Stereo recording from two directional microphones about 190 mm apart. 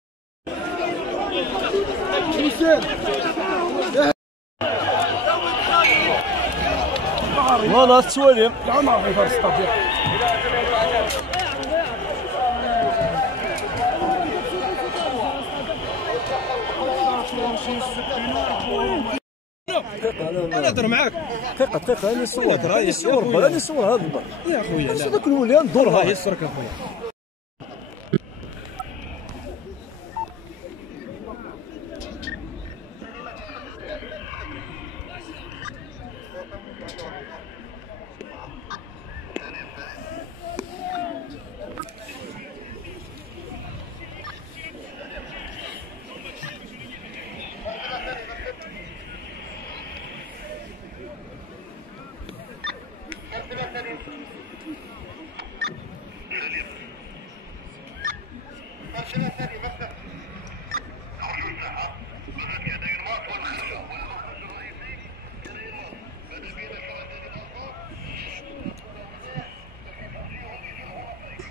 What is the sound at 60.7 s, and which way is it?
Fowl, 50° right (ahead or behind).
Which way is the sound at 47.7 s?
45° left (ahead or behind).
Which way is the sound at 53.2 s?
55° right (ahead or behind).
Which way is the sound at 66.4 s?
60° right (ahead or behind).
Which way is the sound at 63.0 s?
60° right (ahead or behind).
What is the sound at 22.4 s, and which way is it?
Speech, 35° left (ahead or behind).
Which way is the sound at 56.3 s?
60° right (ahead or behind).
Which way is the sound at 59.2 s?
45° right (ahead or behind).